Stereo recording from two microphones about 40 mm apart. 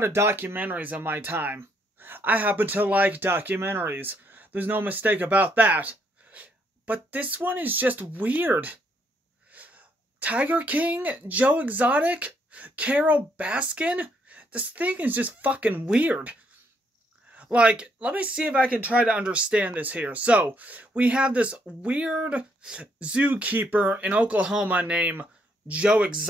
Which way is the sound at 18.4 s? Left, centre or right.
Right.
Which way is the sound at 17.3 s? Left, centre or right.
Right.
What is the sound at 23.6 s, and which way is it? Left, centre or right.
Speech, right.